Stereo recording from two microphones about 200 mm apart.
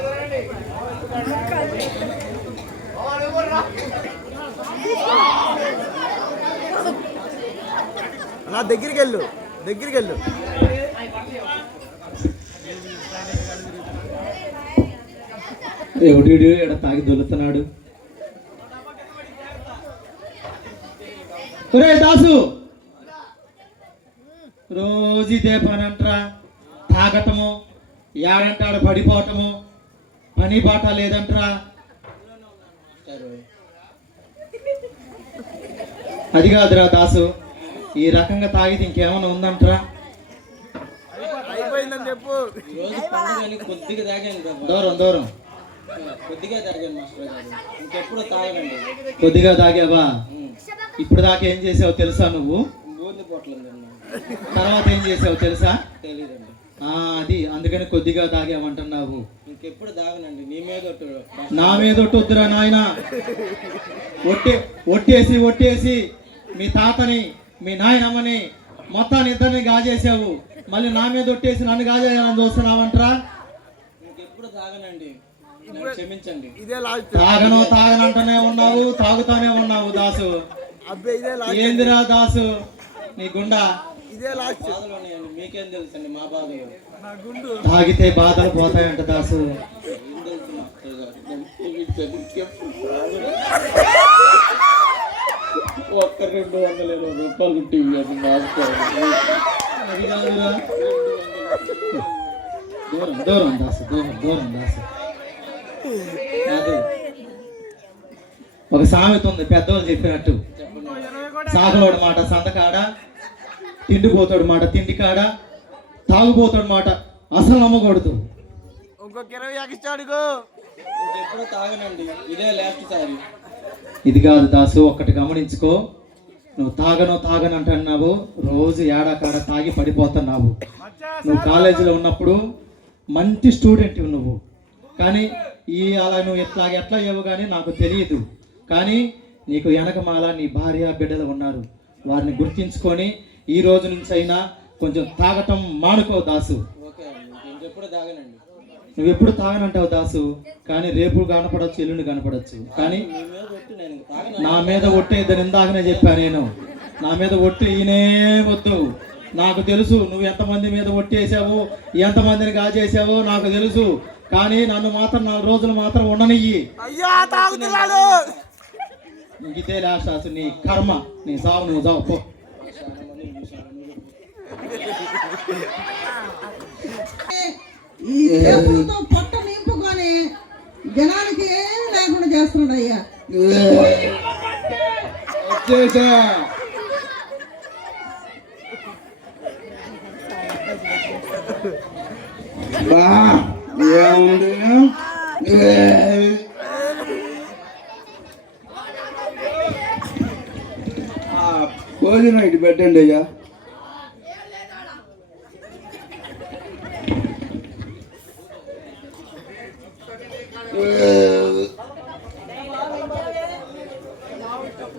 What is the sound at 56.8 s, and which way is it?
A man's voice, 60° right (ahead or behind).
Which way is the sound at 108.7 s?
60° right (ahead or behind).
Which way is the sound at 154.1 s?
60° right (ahead or behind).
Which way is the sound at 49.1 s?
60° right (ahead or behind).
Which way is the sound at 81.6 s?
60° right (ahead or behind).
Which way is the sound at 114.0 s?
60° right (ahead or behind).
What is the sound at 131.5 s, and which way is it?
Speech, 60° right (ahead or behind).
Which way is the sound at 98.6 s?
15° right (ahead or behind).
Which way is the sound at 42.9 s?
15° right (ahead or behind).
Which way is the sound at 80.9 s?
10° left (ahead or behind).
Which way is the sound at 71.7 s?
60° right (ahead or behind).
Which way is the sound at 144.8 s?
60° right (ahead or behind).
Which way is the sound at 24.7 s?
60° right (ahead or behind).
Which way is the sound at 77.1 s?
60° right (ahead or behind).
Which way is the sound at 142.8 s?
60° right (ahead or behind).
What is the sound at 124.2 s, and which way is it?
Speech, 55° right (ahead or behind).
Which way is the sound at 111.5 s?
60° right (ahead or behind).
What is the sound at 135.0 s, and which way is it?
Speech, 60° right (ahead or behind).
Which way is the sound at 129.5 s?
60° right (ahead or behind).